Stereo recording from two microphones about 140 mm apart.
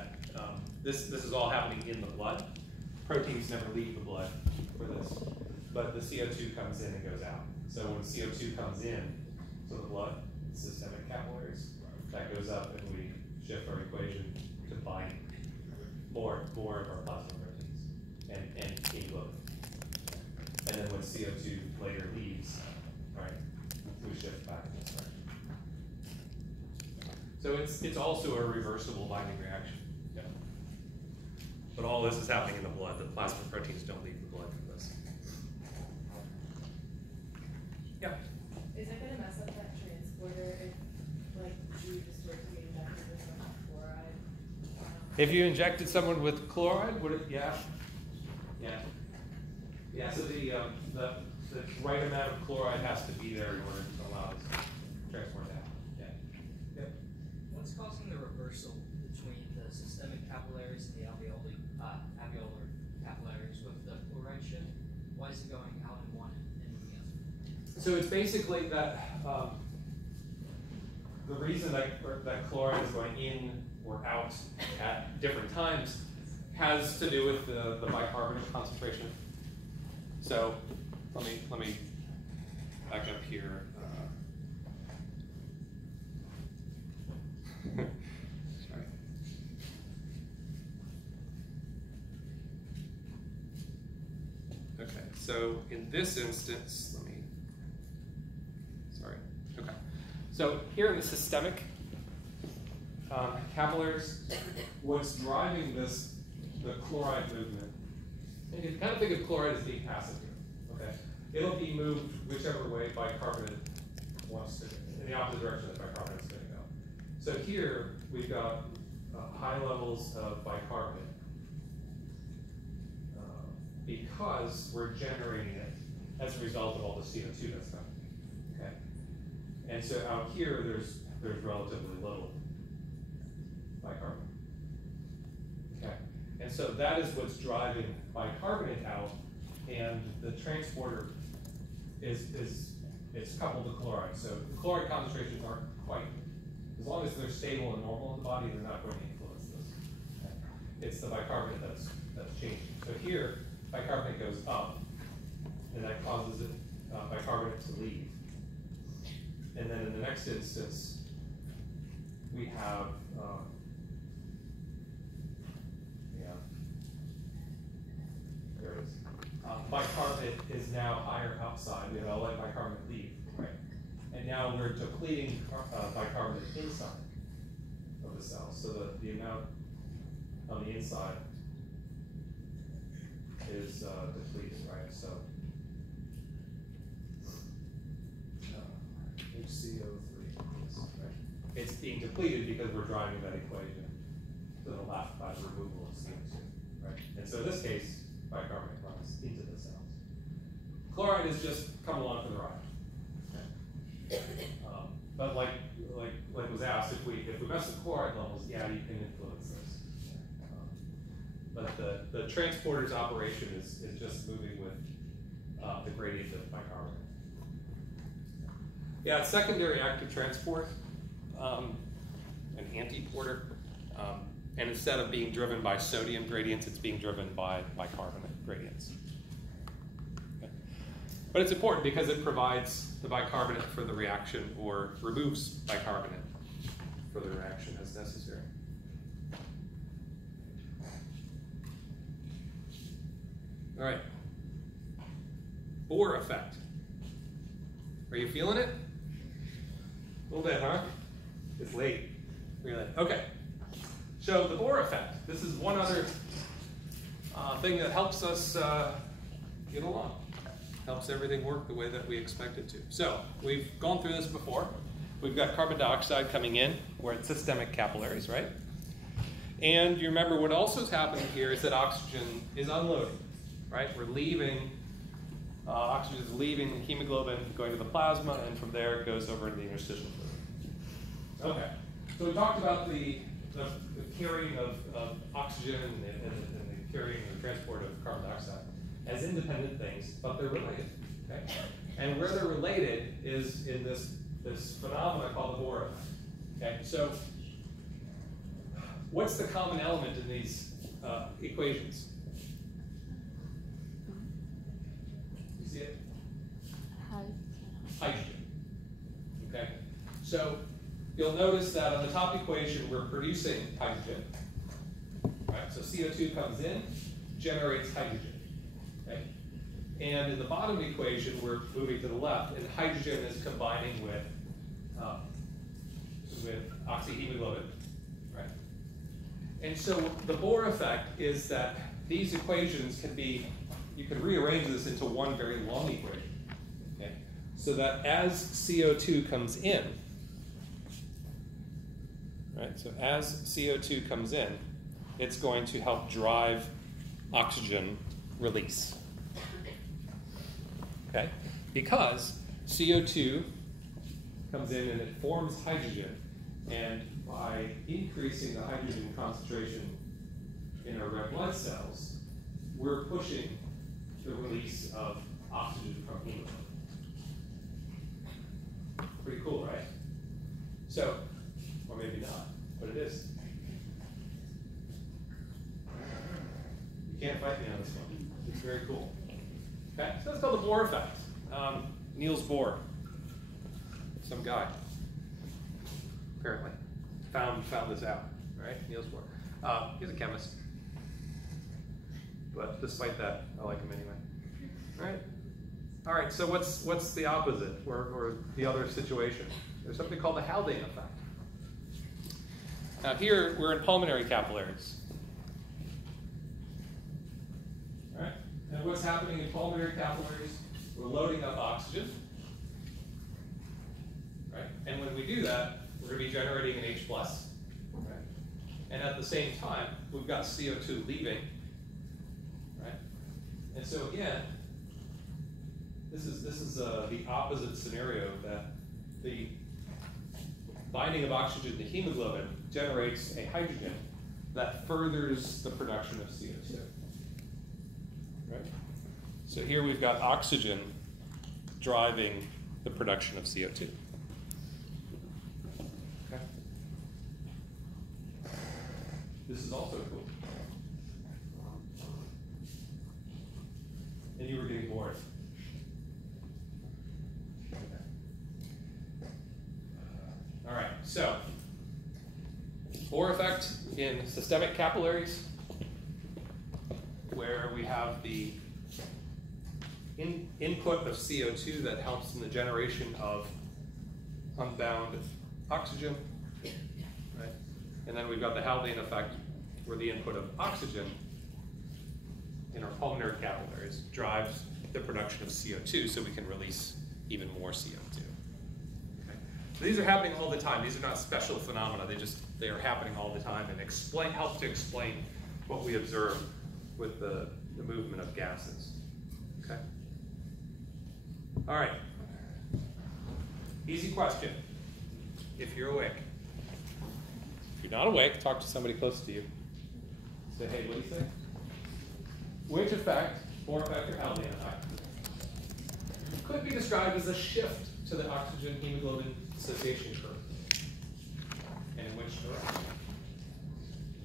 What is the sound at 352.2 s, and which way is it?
Speech, 50° right (ahead or behind).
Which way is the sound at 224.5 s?
5° left (ahead or behind).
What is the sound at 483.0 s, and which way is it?
Speech, 5° right (ahead or behind).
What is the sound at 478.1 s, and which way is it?
Speech, centre (ahead or behind).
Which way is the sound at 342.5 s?
35° right (ahead or behind).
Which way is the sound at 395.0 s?
5° right (ahead or behind).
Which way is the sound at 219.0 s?
20° left (ahead or behind).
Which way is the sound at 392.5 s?
5° right (ahead or behind).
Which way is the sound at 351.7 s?
35° right (ahead or behind).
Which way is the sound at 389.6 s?
Centre (ahead or behind).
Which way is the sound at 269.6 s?
10° left (ahead or behind).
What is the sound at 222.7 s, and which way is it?
Speech, 10° left (ahead or behind).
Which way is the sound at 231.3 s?
5° left (ahead or behind).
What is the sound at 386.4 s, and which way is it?
Speech, 5° right (ahead or behind).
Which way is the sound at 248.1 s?
Centre (ahead or behind).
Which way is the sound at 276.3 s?
5° left (ahead or behind).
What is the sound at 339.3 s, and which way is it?
Speech, 50° right (ahead or behind).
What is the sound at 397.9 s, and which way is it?
Speech, 15° right (ahead or behind).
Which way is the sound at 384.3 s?
5° left (ahead or behind).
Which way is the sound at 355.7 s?
45° right (ahead or behind).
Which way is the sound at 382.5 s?
5° left (ahead or behind).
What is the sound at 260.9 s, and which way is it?
Speech, centre (ahead or behind).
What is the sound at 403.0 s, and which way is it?
Speech, 5° left (ahead or behind).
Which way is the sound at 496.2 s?
5° right (ahead or behind).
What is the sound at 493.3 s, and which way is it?
Speech, 20° right (ahead or behind).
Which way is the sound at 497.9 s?
5° right (ahead or behind).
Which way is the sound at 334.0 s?
20° right (ahead or behind).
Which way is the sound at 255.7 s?
15° right (ahead or behind).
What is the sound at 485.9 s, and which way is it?
Speech, 30° right (ahead or behind).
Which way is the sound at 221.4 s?
15° left (ahead or behind).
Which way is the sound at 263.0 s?
Centre (ahead or behind).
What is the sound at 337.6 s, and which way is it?
Speech, 55° right (ahead or behind).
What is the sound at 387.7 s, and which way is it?
Speech, 5° left (ahead or behind).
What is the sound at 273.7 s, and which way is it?
A man's voice, centre (ahead or behind).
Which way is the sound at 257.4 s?
25° right (ahead or behind).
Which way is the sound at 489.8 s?
20° right (ahead or behind).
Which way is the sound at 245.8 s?
Centre (ahead or behind).